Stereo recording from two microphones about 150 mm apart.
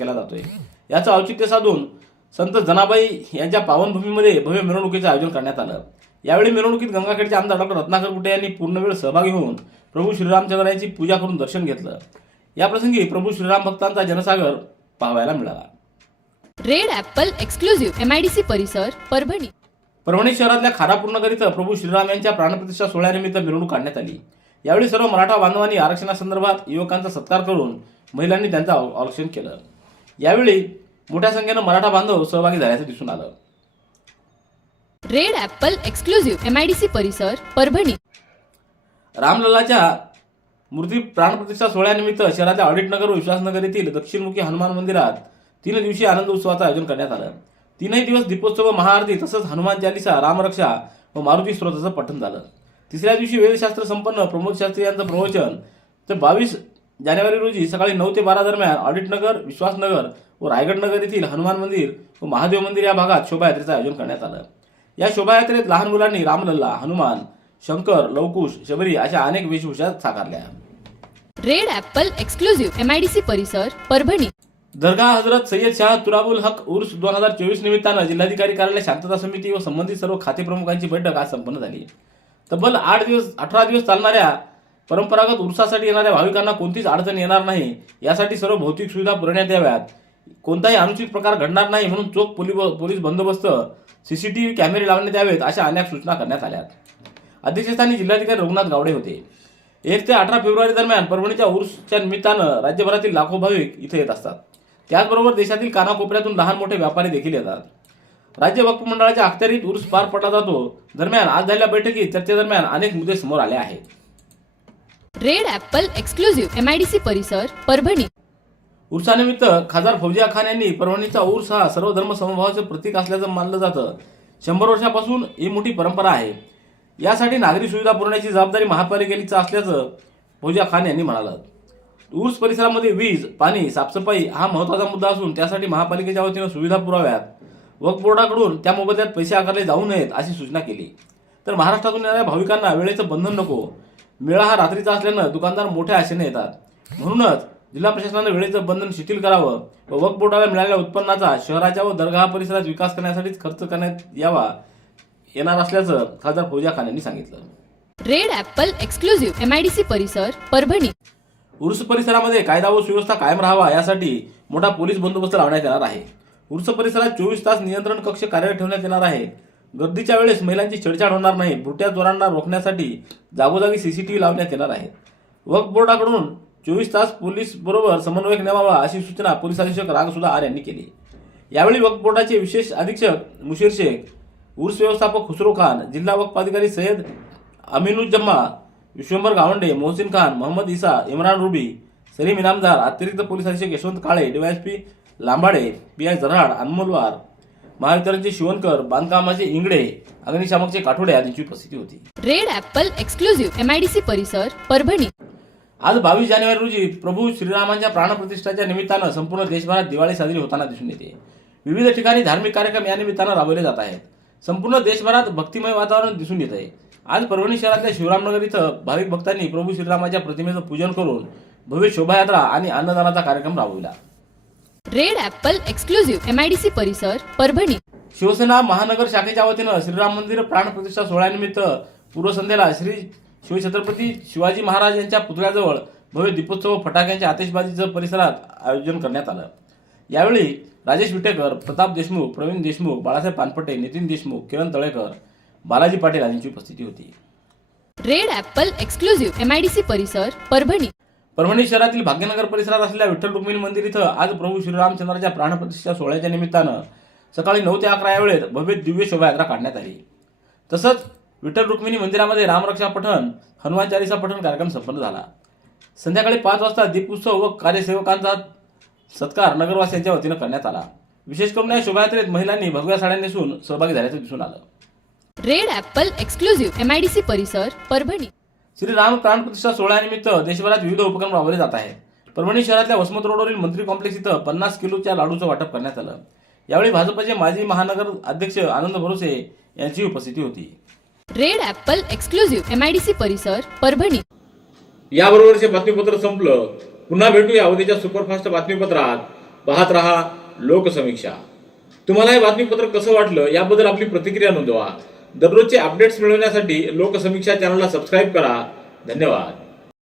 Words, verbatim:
केला जातोय। याचं औचित्य साधून संत जनाबाई यांच्या पावनभूमीमध्ये भव्य मिरवणुकीचं आयोजन करण्यात आलं। यावेळी मिरवणुकीत गंगाखेडचे आमदार डॉक्टर रत्नाकर गुट्टे यांनी पूर्णवेळ सहभागी होऊन प्रभू श्रीरामचंद्र यांची पूजा करून दर्शन घेतलं। याप्रसंगी प्रभू श्रीराम भक्तांचा जनसागर पाहायला मिळाला। रेड ॲपल एक्सक्लुझिव्ह एमआयडीसी परिसर परभणी। परभणी शहरातल्या खारापूर नगर इथं प्रभू श्रीराम यांच्या प्राणप्रतिष्ठा सोहळ्यानिमित्त मिरवणूक काढण्यात आली। यावेळी सर्व मराठा बांधवांनी आरक्षणासंदर्भात युवकांचा सत्कार करून महिलांनी त्यांचं औक्षण केलं। यावेळी मोठ्या संख्येनं मराठा बांधव सहभागी झाल्याचं दिसून आलं। रेड ॲपल एक्सक्लुझिव्ह एमआयडीसी परिसर परभणी। रामलल्लाच्या मूर्ती प्राणप्रतिष्ठा सोहळ्यानिमित्त शहराच्या ऑडिट नगर व विश्वासनगर येथील दक्षिणमुखी हनुमान मंदिरात तीन दिवसीय आनंद उत्सवाचं आयोजन करण्यात आलं। तीनही दिवस दीपोत्सव, महाआरती तसंच हनुमान चालिसा, रामरक्षा व मारुती स्तोत्राचं पठण झालं। तिसऱ्या दिवशी वेदशास्त्र संपन्न प्रमोद शास्त्री यांचं प्रवचन तर बावीस जानेवारी रोजी सकाळी नऊ ते बारा दरम्यान ऑडिट नगर, विश्वासनगर व रायगड नगर येथील हनुमान मंदिर व महादेव मंदिर या भागात शोभायात्रेचं आयोजन करण्यात आलं। या शोभायात्रेत लहान मुलांनी रामलल्ला, हनुमान, शंकर, लवकुश, शबरी अशा अनेक वेशभूषा साकारल्या। रेड ॲपल एक्सक्लुझिव्ह एमआयडीसी परिसर परभणी। दरगाह हजरत सय्यद शाह तुराबुल हक उर्स दोन हजार चोवीस निमित्तानं जिल्हाधिकारी कार्यालय शांतता समिती व संबंधित सर्व खाते प्रमुखांची बैठक आज संपन्न झाली। तब्बल आठ दिवस अठरा दिवस चालणाऱ्या परंपरागत उर्सासाठी येणाऱ्या भाविकांना कोणतीच अडचण येणार नाही यासाठी सर्व भौतिक सुविधा पुरवण्यात याव्यात, कोणताही अनुचित प्रकार घडणार नाही म्हणून चोख पोलीस बंदोबस्त, सीसीटीव्ही कॅमेरे लावण्यात यावेत अशा अनेक सूचना करण्यात आल्या। अध्यक्षस्थानी जिल्हाधिकारी रघुनाथ गावडे होते। एक ते अठरा फेब्रुवारी दरम्यान परभणीच्या उर्सच्या निमित्तानं राज्यभरातील लाखो भाविक इथे येत असतात। त्याचबरोबर देशातील कानाकोपऱ्यातून लहान मोठे व्यापारी देखील येतात। राज्य वक्फ मंडळाच्या अखत्यारीत उर्स पार पडला जातो। दरम्यान आज झालेल्या बैठकीत चर्चेदरम्यान अनेक मुद्दे समोर आले आहेत। रेड ॲपल एक्सक्लुझिव्ह एमआयडीसी परिसर परभणी। उर्सानिमित्त खासदार फौजिया खान यांनी परभणीचा उर्स हा सर्व धर्म समभावाचे प्रतीक असल्याचं मानलं जातं। शंभर वर्षापासून ही मोठी परंपरा आहे। यासाठी नागरी सुविधा पुरवण्याची जबाबदारी महापालिकेची असल्याचं फौजिया खान यांनी म्हणालं। उर्स परिसरामध्ये वीज, पाणी, साफसफाई हा महत्त्वाचा मुद्दा असून त्यासाठी महापालिकेच्या वतीनं सुविधा पुराव्यात, वक्फ बोर्डाकडून त्या मोबदल्यात पैसे आकारले जाऊ नयेत अशी सूचना केली। तर महाराष्ट्रातून येणाऱ्या भाविकांना वेळेचं बंधन नको। मेळा हा रात्रीचा असल्यानं दुकानदार मोठ्या आशेने येतात, म्हणूनच जिल्हा प्रशासनाने वेळेचं बंधन शिथिल करावं व वक्फ बोर्डाला मिळालेल्या उत्पन्नाचा शहराच्या व दरगाह परिसरात विकास करण्यासाठीच खर्च करण्यात यावा येणार असल्याचं खासदार फौजिया खान यांनी सांगितलं। रेड ॲपल एक्सक्लुझिव्ह एमआयडीसी परिसर परभणी। उर्स परिसरामध्ये कायदा व सुव्यवस्था कायम राहावा यासाठी मोठा पोलीस बंदोबस्त लावण्यात येणार आहे। उर्स परिसरात चोवीस तास नियंत्रण कक्ष कार्यरत ठेवण्यात येणार आहे। गर्दीच्या वेळेस महिलांची छेडछाड होणार नाही। बुरट्या चोरांना रोखण्यासाठी जागोजागी सीसीटीव्ही लावण्यात येणार आहे। वक्फ बोर्डाकडून चोवीस तास पोलीस बरोबर समन्वय नेमावा अशी सूचना पोलीस अधीक्षक रागसुधा आर यांनी केली। यावेळी वक्फ बोर्डाचे विशेष अधीक्षक मुशीर शेख, उर्स व्यवस्थापक खुसरो खान, जिल्हा वक्फ अधिकारी सय्यद अमीनुज्जम्मा, विश्वंभर गावंडे, मोहसिन खान, मोहम्मद इसा, इम्रान रुबी, सलीम इनामदार, अतिरिक्त पोलीस अधीक्षक यशवंत काळे, डीवायएसपी लांबाडे, पीआय जऱ्हाड, अनमोलवार, महावितरणचे शिवणकर, बांधकामाचे इंगडे, अग्निशामकचे काठोडे आदींची उपस्थिती होती। रेड ॲपल एक्सक्लुझिव्ह एमआयडीसी परिसर परभणी। आज बावीस जानेवारी रोजी प्रभू श्रीरामांच्या प्राणप्रतिष्ठेच्या निमित्तानं संपूर्ण देशभरात दिवाळी साजरी होताना दिसून येते। विविध ठिकाणी धार्मिक कार्यक्रम या निमित्तानं राबवले जात आहेत। संपूर्ण देशभरात भक्तिमय वातावरण दिसून येत आहे। आज परभणी शहरातल्या शिवरामनगर इथं भाविक भक्तांनी प्रभू श्रीरामाच्या प्रतिमेचं पूजन करून भव्य शोभायात्रा आणि अन्नदानाचा कार्यक्रम राबविला। रेड ॲपल एक्सक्लुझिव्ह एमआयडीसी परिसर परभणी। शिवसेना महानगर शाखेच्या वतीनं श्रीराम मंदिर प्राणप्रतिष्ठा सोहळ्यानिमित्त पूर्वसंध्येला श्री शिवछत्रपती शिवाजी महाराज यांच्या पुतळ्याजवळ भव्य दीपोत्सव व फटाक्यांच्या आतिषबाजीचं परिसरात आयोजन करण्यात आलं। यावेळी राजेश विटेकर, प्रताप देशमुख, प्रवीण देशमुख, बाळासाहेब पानपटे, नितीन देशमुख, किरण तळेकर, बालाजी पाटील यांची उपस्थिती होती। रेड ॲपल एक्सक्लुझिव्ह एमआयडीसी परिसर परभणी। परभणी शहरातील भाग्यनगर परिसरात असलेल्या विठ्ठल रुक्मिणी मंदिर इथं आज प्रभू श्रीरामचंद्राच्या प्राणप्रतिष्ठा सोहळ्याच्या निमित्तानं सकाळी नऊ ते अकरा या वेळेत भव्य दिव्य शोभायात्रा काढण्यात आली। तसंच विठ्ठल रुक्मिणी मंदिरामध्ये रामरक्षा पठण, हनुमान चालीसा पठण कार्यक्रम संपन्न झाला। संध्याकाळी पाच वाजता दीपोत्सव व कार्यसेवकांचा सत्कार नगरवासियांच्या वतीनं करण्यात आला। विशेष करून या शोभायात्रेत महिलांनी भगव्या साड्या नेसून सहभागी झाल्याचं दिसून आलं। रेड ॲपल एक्सक्लुझिव्ह एमआयडीसी परिसर परभणी। श्री राम प्राणप्रतिष्ठा सोहळ्यानिमित्त देशभरात विविध उपक्रम राबवले जात आहेत। परभणी शहरातल्या वसमत रोडवरील मंत्री कॉम्प्लेक्स इथं पन्नास किलोच्या लाडूचं वाटप करण्यात आलं। यावेळी भाजपचे माजी महानगर अध्यक्ष आनंद भरोसे यांची उपस्थिती होती। रेड ॲपल एक्सक्लुझिव्ह एमआयडीसी परिसर परभणी। याबरोबरचे बातमीपत्र संपलं। पुन्हा भेटूया उद्याच्या सुपरफास्ट बातमीपत्रात। पाहत रहा लोकसमीक्षा। तुम्हाला हे बातमीपत्र कसं वाटलं याबद्दल आपली प्रतिक्रिया नोंदवा। दररोजचे अपडेट्स मिळवण्यासाठी लोकसमीक्षा चॅनलला सबस्क्राईब करा। धन्यवाद।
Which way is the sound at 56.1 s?
15° right (ahead or behind).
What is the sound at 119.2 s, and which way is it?
A man's voice, 15° right (ahead or behind).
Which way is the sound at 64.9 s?
15° right (ahead or behind).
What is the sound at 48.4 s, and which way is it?
A man's voice, 15° right (ahead or behind).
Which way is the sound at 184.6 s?
15° right (ahead or behind).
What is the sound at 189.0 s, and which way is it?
Speech, 15° right (ahead or behind).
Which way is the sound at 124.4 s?
15° right (ahead or behind).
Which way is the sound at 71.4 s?
Centre (ahead or behind).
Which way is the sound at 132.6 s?
15° right (ahead or behind).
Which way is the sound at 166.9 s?
15° right (ahead or behind).